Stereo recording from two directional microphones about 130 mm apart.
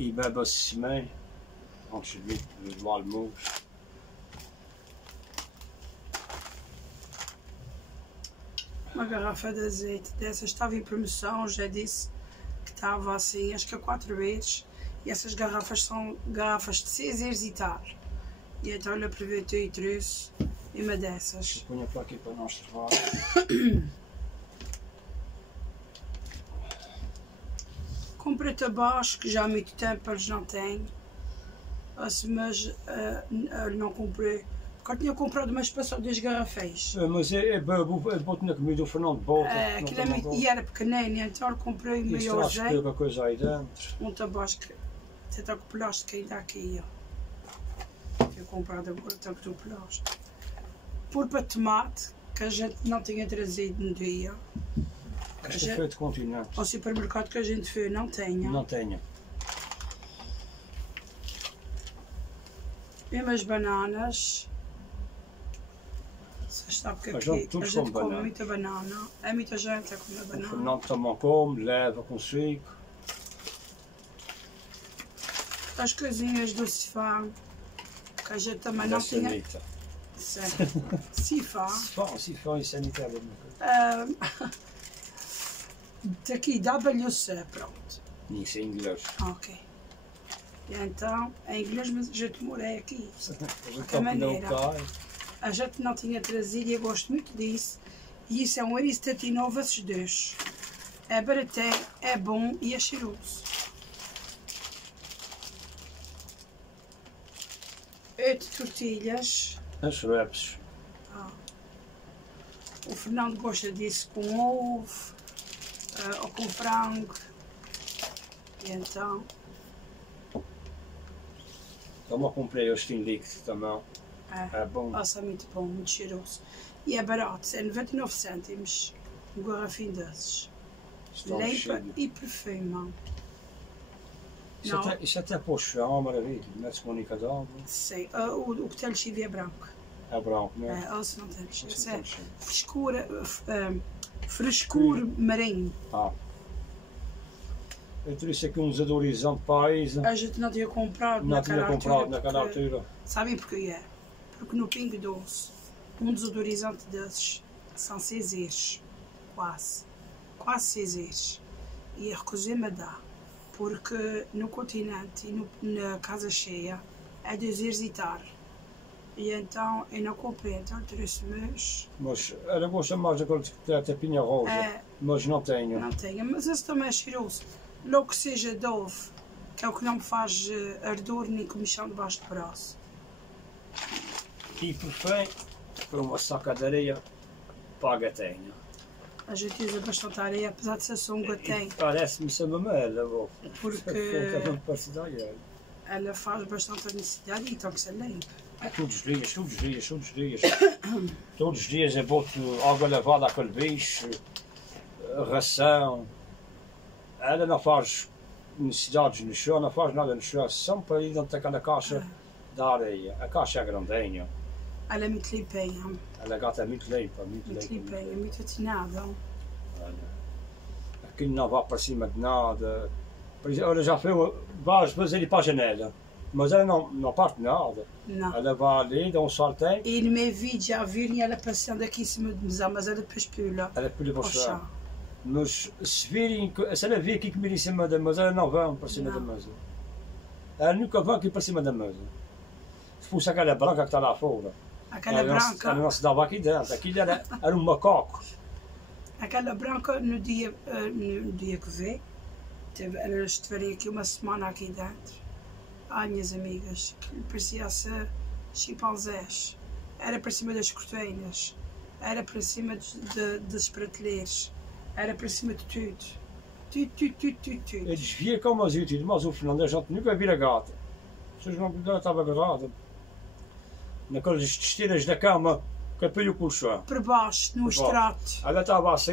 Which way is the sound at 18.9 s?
25° right (ahead or behind).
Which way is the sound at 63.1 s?
20° right (ahead or behind).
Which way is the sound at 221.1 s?
20° left (ahead or behind).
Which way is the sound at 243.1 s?
25° left (ahead or behind).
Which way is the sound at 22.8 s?
30° right (ahead or behind).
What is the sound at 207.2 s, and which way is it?
Speech, 25° left (ahead or behind).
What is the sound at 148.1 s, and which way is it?
Speech, 25° left (ahead or behind).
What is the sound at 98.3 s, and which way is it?
Speech, 20° right (ahead or behind).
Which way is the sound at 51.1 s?
25° right (ahead or behind).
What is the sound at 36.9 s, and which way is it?
Speech, 20° left (ahead or behind).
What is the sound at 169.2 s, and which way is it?
Speech, 25° right (ahead or behind).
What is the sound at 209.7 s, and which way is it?
Speech, 25° left (ahead or behind).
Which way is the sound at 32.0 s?
25° right (ahead or behind).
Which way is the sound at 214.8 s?
25° right (ahead or behind).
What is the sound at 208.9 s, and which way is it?
Speech, 30° left (ahead or behind).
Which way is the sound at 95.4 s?
20° right (ahead or behind).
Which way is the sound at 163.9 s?
25° right (ahead or behind).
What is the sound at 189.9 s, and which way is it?
Speech, 20° right (ahead or behind).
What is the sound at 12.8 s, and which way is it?
Speech, 20° right (ahead or behind).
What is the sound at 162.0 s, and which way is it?
Speech, 25° right (ahead or behind).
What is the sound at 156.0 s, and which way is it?
Speech, 20° right (ahead or behind).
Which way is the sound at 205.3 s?
25° left (ahead or behind).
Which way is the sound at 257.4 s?
30° right (ahead or behind).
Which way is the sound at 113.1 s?
20° right (ahead or behind).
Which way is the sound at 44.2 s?
30° right (ahead or behind).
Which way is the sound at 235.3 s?
25° left (ahead or behind).